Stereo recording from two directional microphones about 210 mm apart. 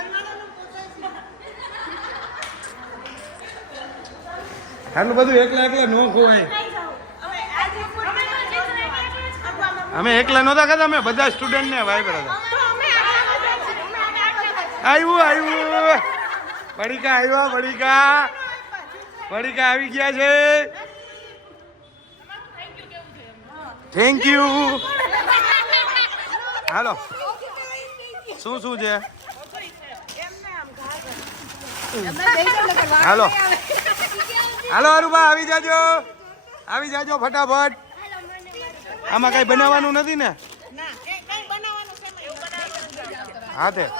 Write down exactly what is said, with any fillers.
હાલું બધું એકલા એકલા નો ખોવાય. અમે એકલા નહોતા ખાતા, અમે બધા સ્ટુડન્ટ ને વાઇબર હતા. આવ્યું આવ્યું પડીકા આવ્યા પડીકા પડીકા આવી ગયા છે. Thank you. હાલો શું શું છે? હાલો હાલો અરુબા આવી જાજો આવી જાજો ફટાફટ. આમાં કઈ બનાવવાનું નથી ને? હા તે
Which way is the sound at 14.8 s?
Centre (ahead or behind).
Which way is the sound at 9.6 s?
Centre (ahead or behind).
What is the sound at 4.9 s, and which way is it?
A man's voice, 15° right (ahead or behind).